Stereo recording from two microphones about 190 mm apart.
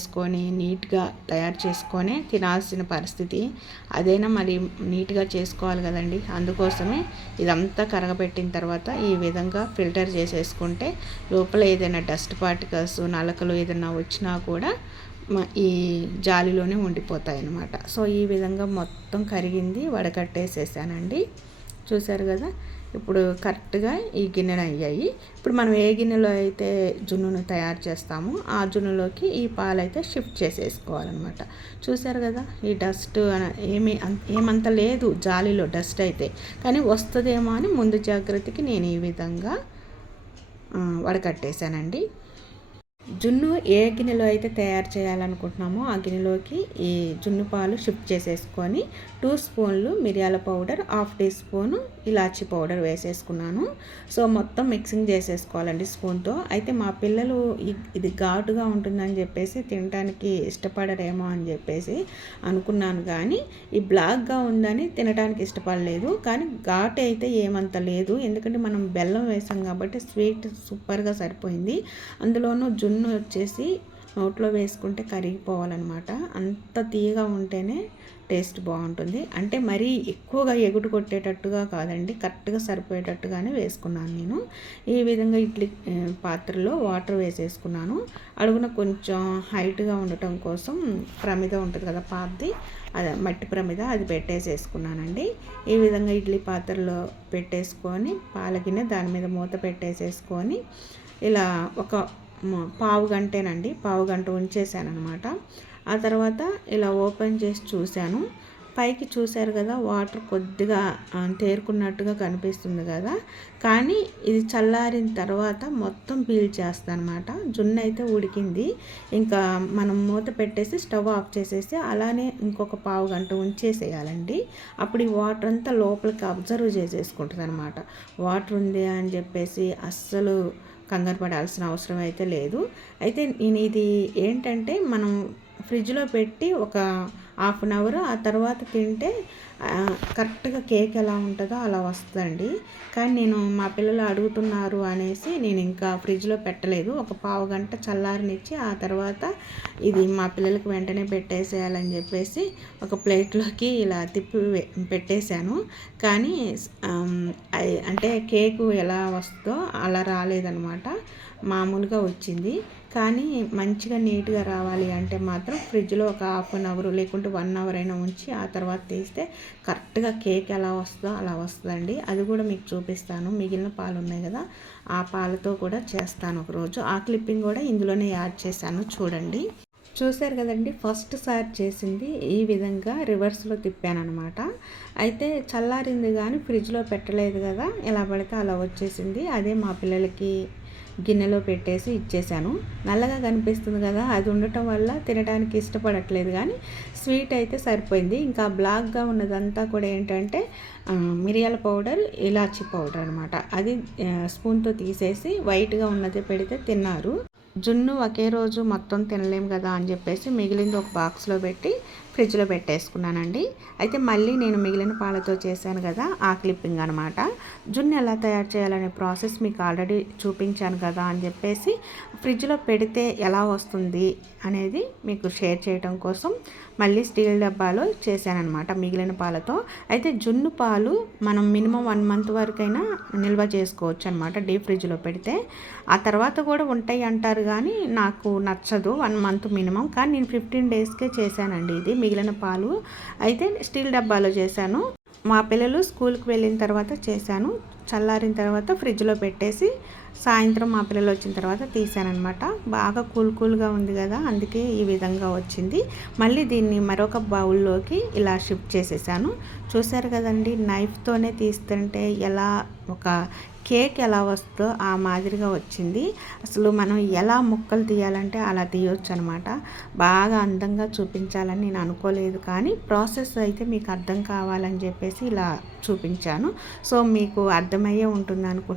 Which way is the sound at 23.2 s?
5° right (ahead or behind).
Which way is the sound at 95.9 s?
10° left (ahead or behind).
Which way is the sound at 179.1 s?
20° left (ahead or behind).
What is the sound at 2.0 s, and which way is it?
Speech, 25° left (ahead or behind).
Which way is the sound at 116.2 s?
5° right (ahead or behind).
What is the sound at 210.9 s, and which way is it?
Speech, 20° left (ahead or behind).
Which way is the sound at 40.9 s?
Centre (ahead or behind).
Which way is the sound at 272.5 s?
10° right (ahead or behind).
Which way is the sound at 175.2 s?
25° left (ahead or behind).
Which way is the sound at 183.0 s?
40° left (ahead or behind).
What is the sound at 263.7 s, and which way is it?
A woman's voice, 10° right (ahead or behind).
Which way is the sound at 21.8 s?
5° right (ahead or behind).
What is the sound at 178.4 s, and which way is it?
A woman's voice, 10° right (ahead or behind).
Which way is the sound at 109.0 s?
10° right (ahead or behind).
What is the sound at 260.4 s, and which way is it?
A woman's voice, 10° right (ahead or behind).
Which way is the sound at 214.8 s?
20° left (ahead or behind).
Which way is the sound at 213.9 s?
20° left (ahead or behind).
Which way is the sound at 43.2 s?
10° right (ahead or behind).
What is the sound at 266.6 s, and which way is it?
A woman's voice, 10° right (ahead or behind).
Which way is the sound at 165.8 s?
30° left (ahead or behind).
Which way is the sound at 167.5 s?
30° left (ahead or behind).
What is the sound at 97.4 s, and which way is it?
Speech, 45° left (ahead or behind).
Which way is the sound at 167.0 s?
10° right (ahead or behind).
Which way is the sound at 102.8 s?
5° right (ahead or behind).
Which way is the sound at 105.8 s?
10° right (ahead or behind).